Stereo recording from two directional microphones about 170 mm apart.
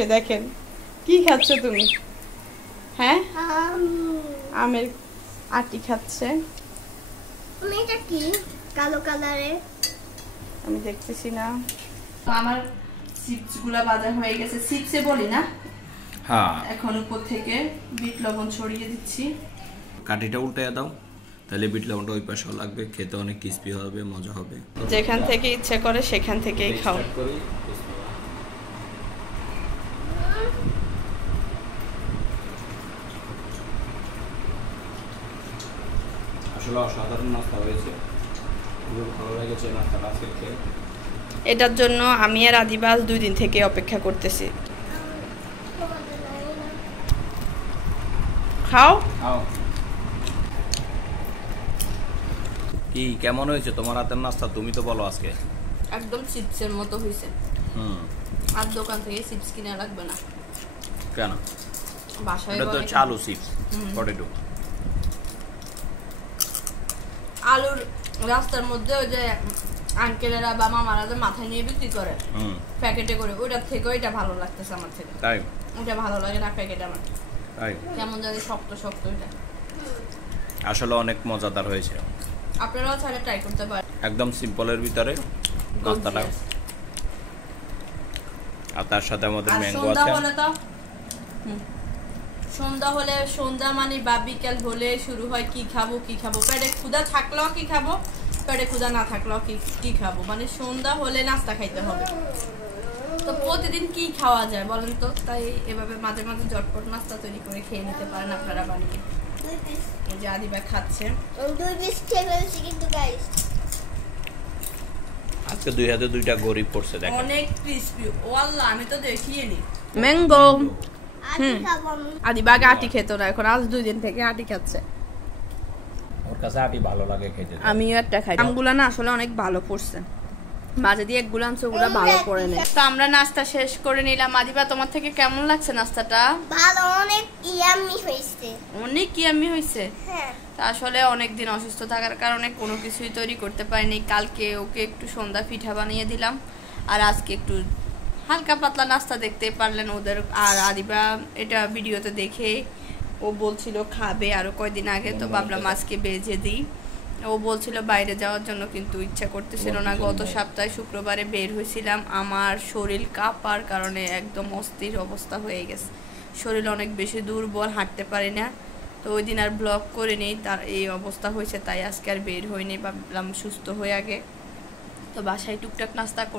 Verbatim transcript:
দেখেন কি খাচ্ছ তুমি? হ্যাঁ আমের আটি খাচ্ছে। এটা কি কালো কালারে? আমি দেখতেছি না। আমার চিপস গুলা ভাজা হয়ে গেছে, চিপসে বলি না। হ্যাঁ এখন উপর থেকে বিট লবণ ছড়িয়ে দিচ্ছি। কাঠিটা উল্টায়া দাও, তাহলে বিট লবণটা ওই পাশে লাগবে, খেতে অনেক ক্রিস্পি হবে, মজা হবে। যেখান থেকে ইচ্ছা করে সেখান থেকেই খাও। আসলে অসাধারণ নাস্তা হয়েছে, খুব ভালো লেগেছে নাস্তাটা আজকে খেয়ে। এটার জন্য আমি আর আদিবাস দুই দিন থেকে অপেক্ষা করতেছি। খাও খাও। কি কেমন হয়েছে তোমার হাতের নাস্তা? তুমি তো বলো আজকে। একদম চিপসের মতো হয়েছে। হুম আর দোকান থেকে চিপস কিনা লাগবে না। কেন? বাসায় এটা তো চালু চিপস, পটেটো। আলুর রাস্তার মধ্যে ওই যে আঙ্কেলেরা বা মামারা যে মাথায় নিয়ে বিক্রি করে প্যাকেটে করে, ওইটার থেকে এটা ভালো লাগতেছে আমার থেকে। তাই ওটা ভালো লাগে না প্যাকেটে আমার, তাই কেমন জানি শক্ত শক্ত। এটা আসলে অনেক মজাদার হয়েছে, আপনারাও চাইলে ট্রাই করতে পারেন। একদম সিম্পলের ভিতরে নাস্তাটা, আর তার সাথে আমাদের ম্যাঙ্গো আছে। সন্ধ্যা হলে তো সন্ধ্যা হলে সন্ধ্যা মানে বা বিকেল হলে শুরু হয় কি খাবো কি খাবো, পেটে ক্ষুধা থাকলেও কি খাবো, পেটে ক্ষুধা না থাকলেও কি কি খাবো, মানে সন্ধ্যা হলে নাস্তা খাইতে হবে। তো প্রতিদিন কি খাওয়া যায় বলেন তো? তাই এভাবে মাঝে মাঝে ঝটপট নাস্তা তৈরি করে খেয়ে নিতে পারেন আপনারা বানিয়ে। এই যে আদিবা খাচ্ছে। দুই পিস খেয়ে ফেলছি কিন্তু গাইস আজকে দুই হাতে দুইটা গরিব পড়ছে দেখেন, অনেক ক্রিসপি। ওয়াল্লাহ আমি তো দেখিয়ে নি। ম্যাঙ্গো আদিবা আটি খেত না, এখন আজ দুই দিন থেকে আটি খাচ্ছে। ওর কাছে আটি ভালো লাগে খেতে, আমিও একটা খাই। আমগুলা না আসলে অনেক ভালো পড়ছে, মাঝে দিয়ে একগুলো আনছে, ওগুলো ভালো পড়ে নেই। তো আমরা নাস্তা শেষ করে নিলাম। আদিবা তোমার থেকে কেমন লাগছে নাস্তাটা? ভালো, অনেক ইয়াম্মি হয়েছে। অনেক ইয়াম্মি হয়েছে। হ্যাঁ আসলে অনেকদিন অসুস্থ থাকার কারণে কোনো কিছুই তৈরি করতে পারিনি। কালকে ওকে একটু সন্ধ্যা পিঠা বানিয়ে দিলাম, আর আজকে একটু হালকা পাতলা নাস্তা দেখতে পারলেন ওদের। আর আদিবা এটা ভিডিওতে দেখে ও বলছিল খাবে আরো কয়দিন আগে, তো ভাবলাম আজকে বেজে দিই। ও বলছিল বাইরে যাওয়ার জন্য, কিন্তু ইচ্ছা করতেছিল না। গত সপ্তাহে শুক্রবারে বের হয়েছিলাম, আমার শরীর কাঁপার কারণে একদম অস্থির অবস্থা হয়ে গেছে, শরীর অনেক বেশি দুর্বল, হাঁটতে পারি না। তো ওই দিন আর ব্লগ করে নেই, তার এই অবস্থা হয়েছে, তাই আজকে আর বের হয়নি। ভাবলাম সুস্থ হয়ে আগে তো বাসায় টুকটাক নাস্তা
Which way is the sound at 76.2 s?
25° right (ahead or behind).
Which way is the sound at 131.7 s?
40° right (ahead or behind).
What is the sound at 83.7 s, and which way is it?
Speech, 20° right (ahead or behind).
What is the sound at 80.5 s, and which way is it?
Speech, 15° right (ahead or behind).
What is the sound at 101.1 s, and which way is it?
A woman's voice, 5° right (ahead or behind).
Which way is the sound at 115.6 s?
15° right (ahead or behind).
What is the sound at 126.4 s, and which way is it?
Speech, 55° right (ahead or behind).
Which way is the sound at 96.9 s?
25° right (ahead or behind).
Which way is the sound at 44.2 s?
15° right (ahead or behind).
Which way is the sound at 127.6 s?
15° right (ahead or behind).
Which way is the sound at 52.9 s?
10° right (ahead or behind).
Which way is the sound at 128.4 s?
5° left (ahead or behind).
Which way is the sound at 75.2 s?
15° right (ahead or behind).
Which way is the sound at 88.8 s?
20° right (ahead or behind).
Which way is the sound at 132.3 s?
10° left (ahead or behind).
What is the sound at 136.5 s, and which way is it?
A child's voice, 10° right (ahead or behind).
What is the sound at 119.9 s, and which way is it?
A woman's voice, centre (ahead or behind).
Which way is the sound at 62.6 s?
15° right (ahead or behind).